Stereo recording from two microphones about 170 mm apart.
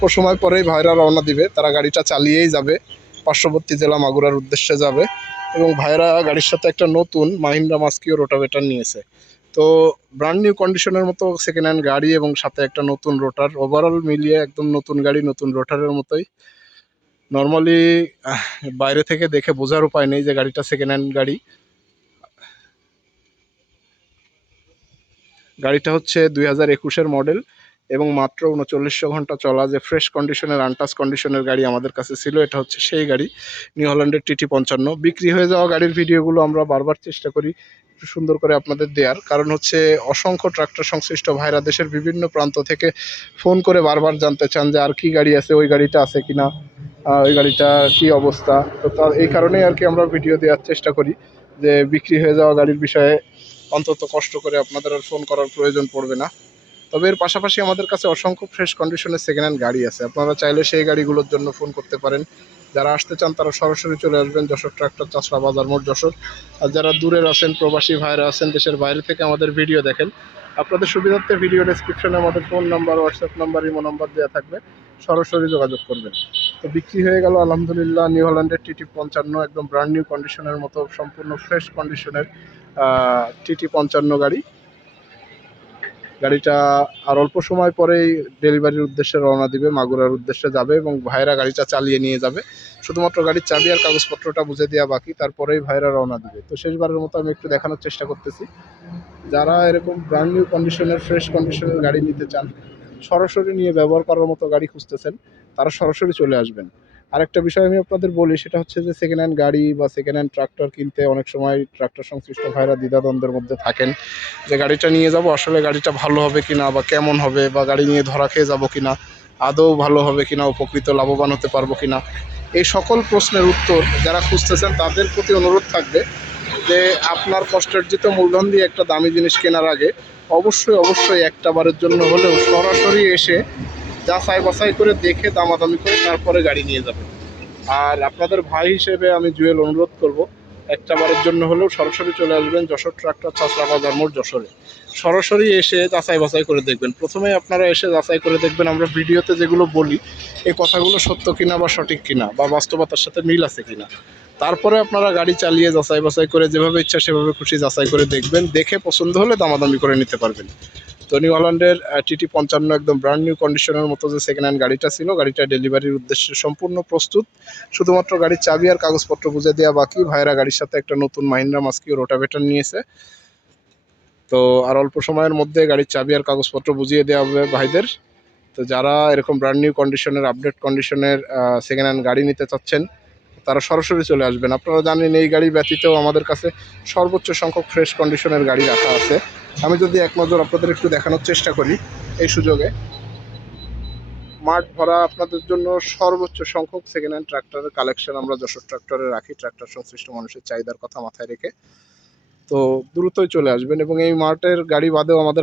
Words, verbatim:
অল্প সময় পরেই ভাইরা রওনা দিবে, তারা গাড়িটা চালিয়েই যাবে, পার্শ্ববর্তী জেলা মাগুরার উদ্দেশ্যে যাবে। এবং ভাইরা গাড়ির সাথে একটা নতুন মাহিন্দ্রা মাস্কিও রোটাভেটার নিয়েছে। তো ব্র্যান্ড নিউ কন্ডিশনের মতো সেকেন্ড হ্যান্ড গাড়ি এবং সাথে একটা নতুন রোটার, ওভারঅল মিলিয়ে একদম নতুন গাড়ি, নতুন রোটারের মতোই। নর্মালি বাইরে থেকে দেখে বোঝার উপায় নেই যে গাড়িটা সেকেন্ড হ্যান্ড গাড়ি। গাড়িটা হচ্ছে দুই হাজার একুশের মডেল এবং মাত্র উনচল্লিশশো ঘন্টা চলা, যে ফ্রেশ কন্ডিশনের আনটাচ কন্ডিশনের গাড়ি আমাদের কাছে ছিল, এটা হচ্ছে সেই গাড়ি, নিউ হল্যান্ডের টিটি পঞ্চান্ন। বিক্রি হয়ে যাওয়া গাড়ির ভিডিওগুলো আমরা বারবার চেষ্টা করি সুন্দর করে আপনাদের দেওয়ার, কারণ হচ্ছে অসংখ্য ট্রাক্টর সংশ্লিষ্ট ভাইরা দেশের বিভিন্ন প্রান্ত থেকে ফোন করে বারবার জানতে চান যে আর কি গাড়ি আছে, ওই গাড়িটা আছে কিনা, ওই গাড়িটা কি অবস্থা। তো তার এই কারণেই আর কি আমরা ভিডিও দেওয়ার চেষ্টা করি যে বিক্রি হয়ে যাওয়া গাড়ির বিষয়ে অন্তত কষ্ট করে আপনাদের আর ফোন করার প্রয়োজন পড়বে না। তবে এর পাশাপাশি আমাদের কাছে অসংখ্য ফ্রেশ কন্ডিশনের সেকেন্ড হ্যান্ড গাড়ি আছে, আপনারা চাইলে সেই গাড়িগুলোর জন্য ফোন করতে পারেন। যারা আসতে চান তারা সরাসরি চলে আসবেন যশোর ট্রাক্টর, চাষড়া বাজার মোড়, যশোর। আর যারা দূরের আছেন, প্রবাসী ভাইরা আছেন, দেশের বাইরে থেকে আমাদের ভিডিও দেখেন, আপনাদের সুবিধার্থে ভিডিও ডেসক্রিপশনে আমাদের phone number, WhatsApp number, imo number দেওয়া থাকবে, সরাসরি যোগাযোগ করবেন। তো বিক্রি হয়ে গেল আলহামদুলিল্লাহ নিউ হল্যান্ডের টিটি পঞ্চান্ন, একদম ব্র্যান্ড নিউ কন্ডিশনের মতো সম্পূর্ণ ফ্রেশ কন্ডিশনের টিটি পঞ্চান্ন গাড়ি। গাড়িটা আর অল্প সময় পরেই ডেলিভারির উদ্দেশ্যে রওনা দিবে, মাগুরার উদ্দেশ্যে যাবে এবং ভাইরা গাড়িটা চালিয়ে নিয়ে যাবে। শুধুমাত্র গাড়ির চাবি আর কাগজপত্রটা বুঝে দেওয়া বাকি, তারপরেই ভাইরা রওনা দিবে। তো শেষবারের মতো আমি একটু দেখানোর চেষ্টা করতেছি, যারা এরকম ব্র্যান্ড নিউ কন্ডিশনের ফ্রেশ কন্ডিশনের গাড়ি নিতে চান, সরাসরি নিয়ে ব্যবহার করার মতো গাড়ি খুঁজতেছেন, তারা সরাসরি চলে আসবেন। আরেকটা বিষয় আমি আপনাদের বলি, সেটা হচ্ছে যে সেকেন্ড হ্যান্ড গাড়ি বা সেকেন্ড হ্যান্ড ট্রাক্টর কিনতে অনেক সময় ট্রাক্টর সংশ্লিষ্ট ভাইরা দ্বিধাদ্বন্দ্বের মধ্যে থাকেন যে গাড়িটা নিয়ে যাব, আসলে গাড়িটা ভালো হবে কিনা বা কেমন হবে, বা গাড়ি নিয়ে ধরা খেয়ে যাবো কিনা, আদৌ ভালো হবে কিনা, উপকৃত লাভবান হতে পারবো কিনা। এই সকল প্রশ্নের উত্তর যারা খুঁজতেছেন তাদের প্রতি অনুরোধ থাকবে যে আপনার কষ্টার্জিত মূলধন দিয়ে একটা দামি জিনিস কেনার আগে অবশ্যই অবশ্যই একটা বারের জন্য হলেও সরাসরি এসে যাচাই বাছাই করে দেখে দামাদামি করে তারপরে গাড়ি নিয়ে যাবেন। আর আপনাদের ভাই হিসেবে আমি জুয়েল অনুরোধ করব, একটা বারের জন্য হলেও সরাসরি চলে আসবেন যশোর ট্রাক্টর, চাষড়া বাজার মোড়, যশোরে। সরাসরি এসে যাচাই বাছাই করে দেখবেন। প্রথমে আপনারা এসে যাচাই করে দেখবেন আমরা ভিডিওতে যেগুলো বলি এই কথাগুলো সত্য কিনা বা সঠিক কিনা বা বাস্তবতার সাথে মিল আছে কিনা। তারপরে আপনারা গাড়ি চালিয়ে যাচাই বাছাই করে যেভাবে ইচ্ছা সেভাবে খুশি যাচাই করে দেখবেন, দেখে পছন্দ হলে দামাদামি করে নিতে পারবেন। তো নিউ হল্যান্ডের টিটি পঞ্চান্ন একদম ব্র্যান্ড নিউ কন্ডিশনের মতো যে সেকেন্ড হ্যান্ড গাড়িটা ছিল, গাড়িটা ডেলিভারির উদ্দেশ্যে সম্পূর্ণ প্রস্তুত। শুধুমাত্র গাড়ির চাবি আর কাগজপত্র বুঝে দেওয়া বাকি। ভাইরা গাড়ির সাথে একটা নতুন মাহিন্দ্রা মাস্কিও রোটাভেটার নিয়েছে। তো আর অল্প সময়ের মধ্যে গাড়ির চাবি আর কাগজপত্র বুঝিয়ে দেওয়া হবে ভাইদের। তো যারা এরকম ব্র্যান্ড নিউ কন্ডিশনের আপডেট কন্ডিশনের সেকেন্ড হ্যান্ড গাড়ি নিতে চাচ্ছেন তারা সরাসরি চলে আসবেন। আপনারা জানেন এই গাড়ি ব্যতীতও আমাদের কাছে সর্বোচ্চ সংখ্যক ফ্রেশ কন্ডিশনের গাড়ি রাখা আছে। আমি যদি এক নজর আপনাদের একটু দেখানোর চেষ্টা করি এই সুযোগে, মাঠ ভরা আপনাদের জন্য সর্বোচ্চ সংখ্যক সেকেন্ড হ্যান্ড ট্রাক্টরের কালেকশন আমরা যশোর ট্রাক্টরে রাখি, ট্রাক্টর সংশ্লিষ্ট মানুষের চাহিদার কথা মাথায় রেখে। তো দ্রুতই চলে আসবেন এবং এই মার্টের গাড়ি বাদেও আমাদের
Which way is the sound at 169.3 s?
25° left (ahead or behind).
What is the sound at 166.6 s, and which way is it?
Speech, 5° left (ahead or behind).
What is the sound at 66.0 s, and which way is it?
Speech, 30° right (ahead or behind).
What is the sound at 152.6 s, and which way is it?
A man's voice, 5° left (ahead or behind).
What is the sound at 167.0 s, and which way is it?
Speech, 15° left (ahead or behind).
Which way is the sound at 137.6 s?
5° right (ahead or behind).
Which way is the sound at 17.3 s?
Centre (ahead or behind).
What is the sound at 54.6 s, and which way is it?
Speech, 20° right (ahead or behind).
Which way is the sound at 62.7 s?
30° right (ahead or behind).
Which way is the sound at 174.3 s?
15° left (ahead or behind).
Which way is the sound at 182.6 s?
Centre (ahead or behind).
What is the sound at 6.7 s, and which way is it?
Speech, 5° left (ahead or behind).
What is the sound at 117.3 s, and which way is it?
A man's voice, 20° left (ahead or behind).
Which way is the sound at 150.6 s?
25° right (ahead or behind).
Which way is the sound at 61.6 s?
50° right (ahead or behind).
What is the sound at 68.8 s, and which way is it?
Speech, 10° right (ahead or behind).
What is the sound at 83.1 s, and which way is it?
Speech, 20° left (ahead or behind).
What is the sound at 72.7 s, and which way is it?
Speech, 15° right (ahead or behind).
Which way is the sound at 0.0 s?
10° left (ahead or behind).